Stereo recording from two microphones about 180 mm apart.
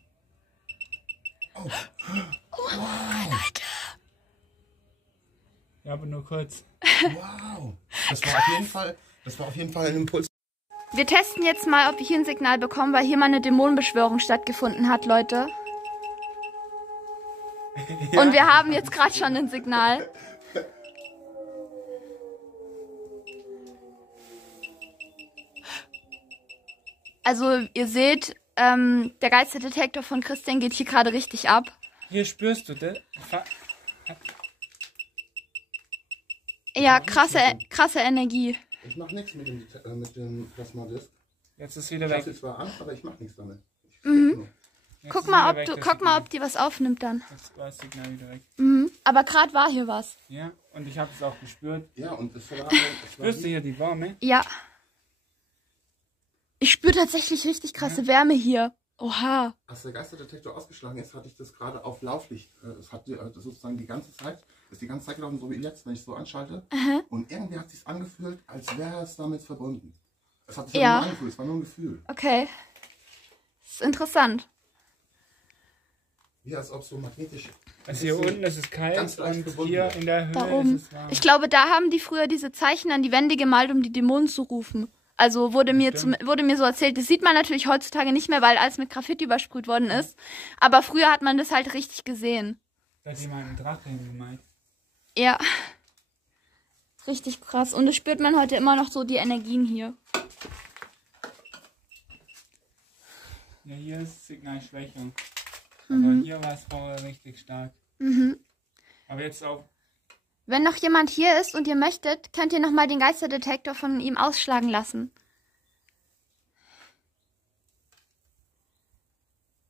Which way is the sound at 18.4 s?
5° right (ahead or behind).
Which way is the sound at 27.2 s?
5° right (ahead or behind).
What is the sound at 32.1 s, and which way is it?
Speech, 75° right (ahead or behind).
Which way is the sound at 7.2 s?
30° right (ahead or behind).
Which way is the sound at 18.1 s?
20° right (ahead or behind).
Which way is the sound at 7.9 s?
5° right (ahead or behind).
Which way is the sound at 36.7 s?
5° right (ahead or behind).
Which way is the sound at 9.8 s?
85° right.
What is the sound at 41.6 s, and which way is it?
Speech, 75° right (ahead or behind).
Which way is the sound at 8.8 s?
35° right (ahead or behind).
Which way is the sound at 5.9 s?
45° left (ahead or behind).